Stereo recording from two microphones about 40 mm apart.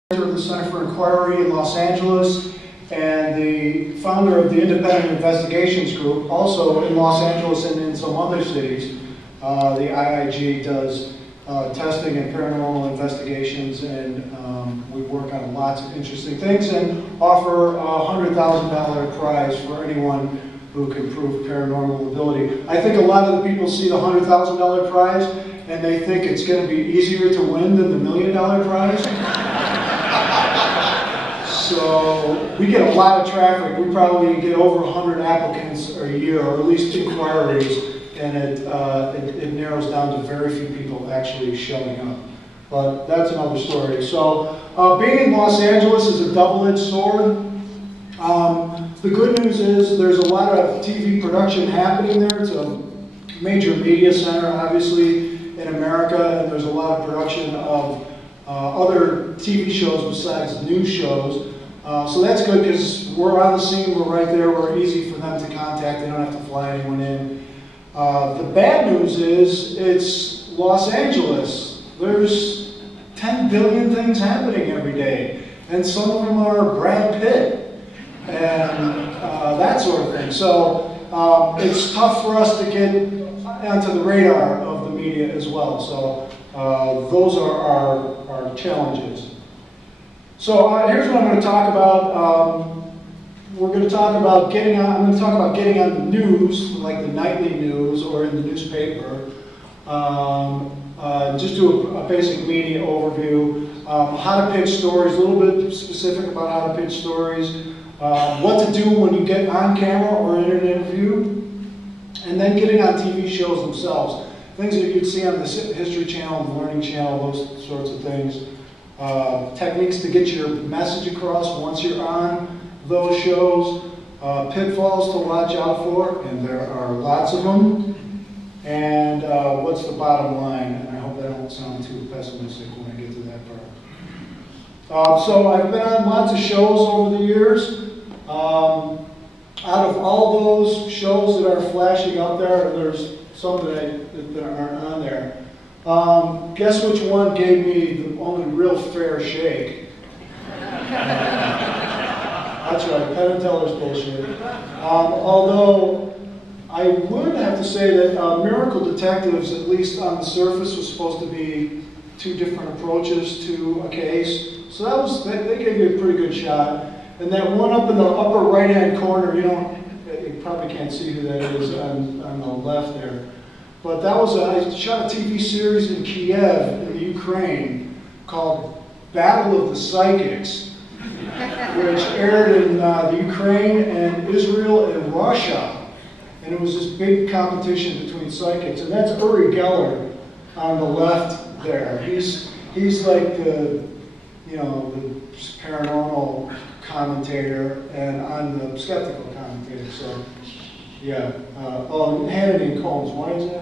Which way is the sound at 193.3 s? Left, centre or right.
Centre.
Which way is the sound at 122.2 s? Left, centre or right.
Centre.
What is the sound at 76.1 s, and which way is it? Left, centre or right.
A man's voice, centre.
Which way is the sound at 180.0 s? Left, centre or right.
Centre.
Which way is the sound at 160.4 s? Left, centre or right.
Centre.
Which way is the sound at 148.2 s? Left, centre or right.
Centre.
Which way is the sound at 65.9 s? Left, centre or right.
Centre.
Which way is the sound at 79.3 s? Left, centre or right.
Centre.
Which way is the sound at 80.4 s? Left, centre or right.
Centre.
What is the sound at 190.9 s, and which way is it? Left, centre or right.
A man's voice, centre.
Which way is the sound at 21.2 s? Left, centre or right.
Centre.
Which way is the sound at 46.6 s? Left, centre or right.
Centre.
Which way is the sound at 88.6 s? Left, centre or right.
Centre.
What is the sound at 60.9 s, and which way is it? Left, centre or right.
A man's voice, centre.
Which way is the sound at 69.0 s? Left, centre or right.
Centre.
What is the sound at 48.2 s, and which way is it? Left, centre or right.
A man's voice, centre.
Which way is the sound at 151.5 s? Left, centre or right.
Left.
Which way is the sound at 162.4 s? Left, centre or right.
Centre.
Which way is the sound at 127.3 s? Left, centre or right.
Centre.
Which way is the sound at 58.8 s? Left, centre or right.
Centre.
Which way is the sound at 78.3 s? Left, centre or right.
Left.